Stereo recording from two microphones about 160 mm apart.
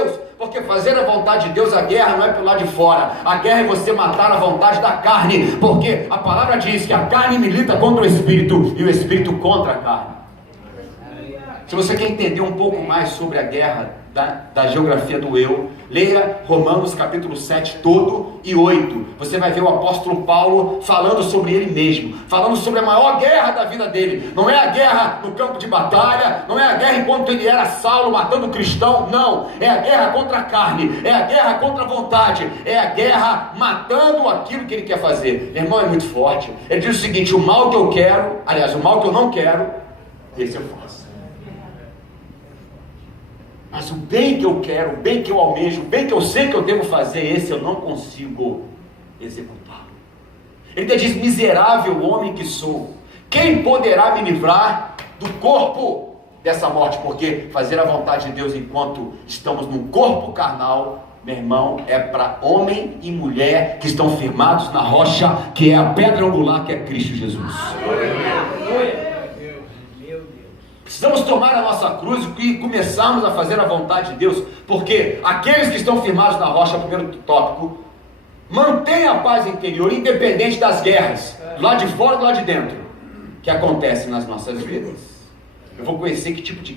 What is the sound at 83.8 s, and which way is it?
A man's voice, 35° right (ahead or behind).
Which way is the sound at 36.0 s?
35° right (ahead or behind).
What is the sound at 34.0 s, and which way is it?
A man's voice, 35° right (ahead or behind).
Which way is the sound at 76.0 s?
40° right (ahead or behind).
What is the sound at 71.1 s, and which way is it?
A man's voice, 35° right (ahead or behind).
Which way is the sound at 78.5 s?
40° right (ahead or behind).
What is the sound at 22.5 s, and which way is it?
A man's voice, 40° right (ahead or behind).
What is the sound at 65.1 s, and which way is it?
A man's voice, 35° right (ahead or behind).